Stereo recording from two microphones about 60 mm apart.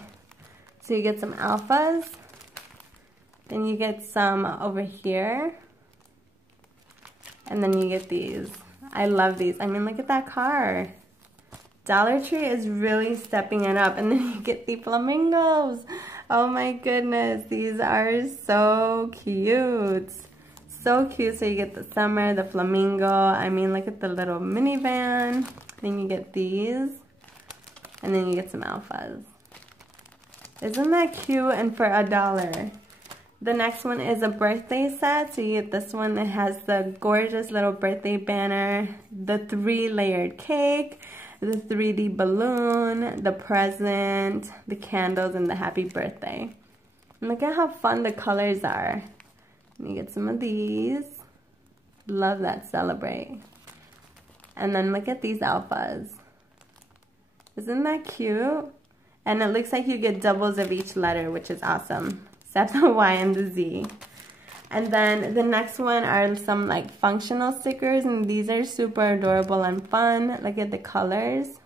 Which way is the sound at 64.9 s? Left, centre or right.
Right.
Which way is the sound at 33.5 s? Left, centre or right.
Right.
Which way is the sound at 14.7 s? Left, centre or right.
Right.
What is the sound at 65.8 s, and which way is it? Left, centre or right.
A woman's voice, right.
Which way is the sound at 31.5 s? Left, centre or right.
Right.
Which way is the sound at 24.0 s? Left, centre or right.
Right.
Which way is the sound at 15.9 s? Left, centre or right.
Right.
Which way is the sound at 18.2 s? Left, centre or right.
Right.